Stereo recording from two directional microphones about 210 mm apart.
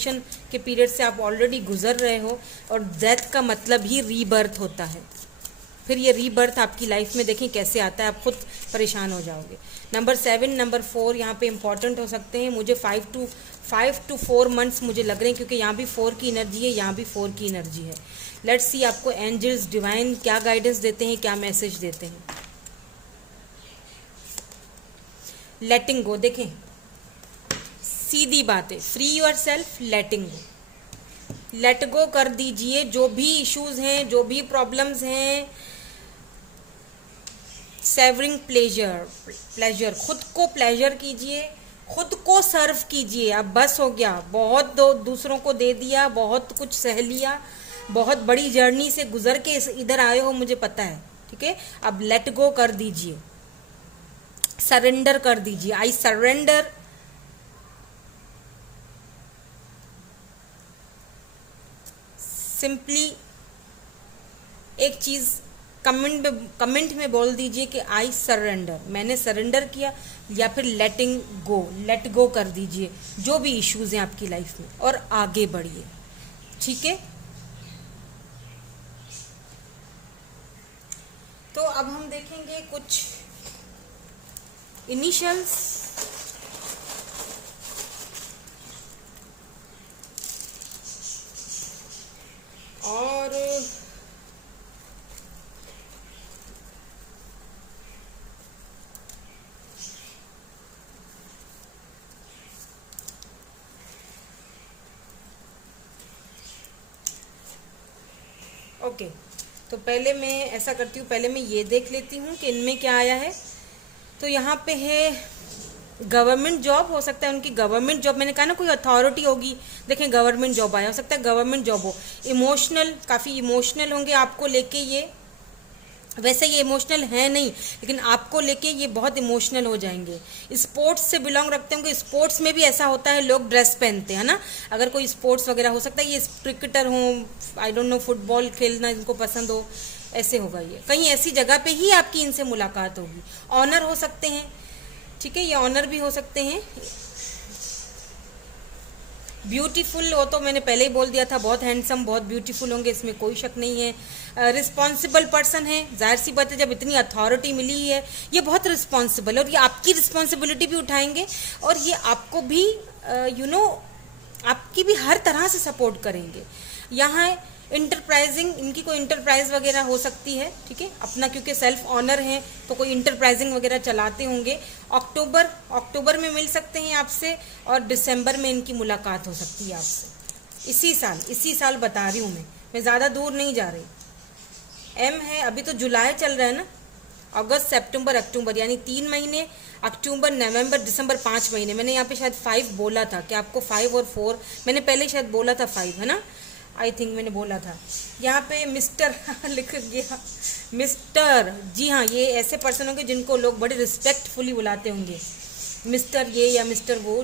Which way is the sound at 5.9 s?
50° right (ahead or behind).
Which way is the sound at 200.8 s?
50° right (ahead or behind).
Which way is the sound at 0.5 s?
50° right (ahead or behind).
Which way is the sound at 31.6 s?
50° right (ahead or behind).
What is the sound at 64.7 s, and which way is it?
A woman's voice, 50° right (ahead or behind).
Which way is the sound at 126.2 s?
50° right (ahead or behind).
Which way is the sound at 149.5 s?
45° right (ahead or behind).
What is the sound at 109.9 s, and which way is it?
A woman's voice, 50° right (ahead or behind).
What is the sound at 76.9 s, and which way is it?
A woman's voice, 50° right (ahead or behind).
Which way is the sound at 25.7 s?
45° right (ahead or behind).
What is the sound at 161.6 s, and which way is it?
A woman's voice, 50° right (ahead or behind).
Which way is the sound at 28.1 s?
50° right (ahead or behind).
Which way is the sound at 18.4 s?
50° right (ahead or behind).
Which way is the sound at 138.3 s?
50° right (ahead or behind).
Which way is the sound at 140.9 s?
50° right (ahead or behind).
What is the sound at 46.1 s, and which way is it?
A woman's voice, 45° right (ahead or behind).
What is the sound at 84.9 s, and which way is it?
Speech, 55° right (ahead or behind).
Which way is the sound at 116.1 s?
50° right (ahead or behind).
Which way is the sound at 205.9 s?
50° right (ahead or behind).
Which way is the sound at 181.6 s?
50° right (ahead or behind).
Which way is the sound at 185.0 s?
50° right (ahead or behind).